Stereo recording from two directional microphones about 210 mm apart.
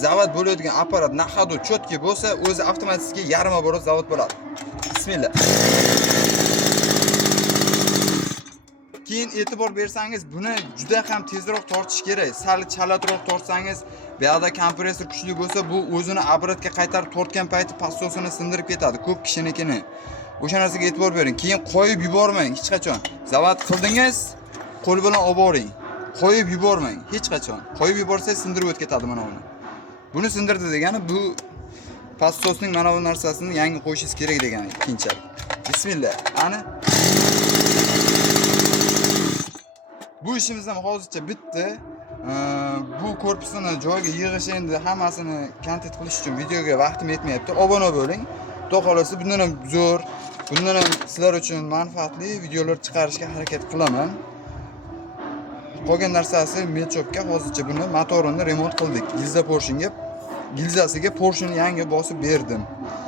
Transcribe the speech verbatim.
zavod bo'layotgan apparat naqadu chotki bo'lsa, o'zi avtomatik yarim оборот zavod bo'ladi. Bismillah. Keyin e'tibor bersangiz, buni juda ham tezroq tortish kerak. Sal chalatroq tortsangiz, bu yerda kompressor kuchli bo'lsa, bu o'zini оборотga qaytarib tortgan payti pastosini sindirib ketadi, ko'p kishinikini. O'sha narsaga e'tibor bering. Keyin qo'yib yubormang hech qachon. Zavod qildingiz, qo'l bilan olib boring. Qo'yib yubormang hech qachon. Qo'yib yuborsangiz sindirib o'tib ketadi mana buni. Buni sindirdi degani bu pastosning mana bu narsasini yangi qo'yishingiz kerak degani keyinchalik. Bismillah. Ani bu ishimiz ham hozircha bitdi. Bu korpusni joyiga yig'ish endi hammasini kontent qilish uchun videoga vaqtim yetmayapti. Obuna bo'ling. Xudo xolasa bundan ham zo'r, bundan ham sizlar uchun manfaatli videolar chiqarishga harakat qilaman. Qolgan narsasi Melchopga hozircha buni motorini remont qildik. Gilza porshingga, gilzasiga porshini yangi bosib berdim.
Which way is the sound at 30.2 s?
55° left (ahead or behind).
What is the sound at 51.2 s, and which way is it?
A man's voice, 45° left (ahead or behind).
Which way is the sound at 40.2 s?
40° left (ahead or behind).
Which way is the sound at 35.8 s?
40° left (ahead or behind).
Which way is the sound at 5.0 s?
50° left (ahead or behind).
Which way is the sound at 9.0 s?
45° left (ahead or behind).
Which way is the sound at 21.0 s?
55° left (ahead or behind).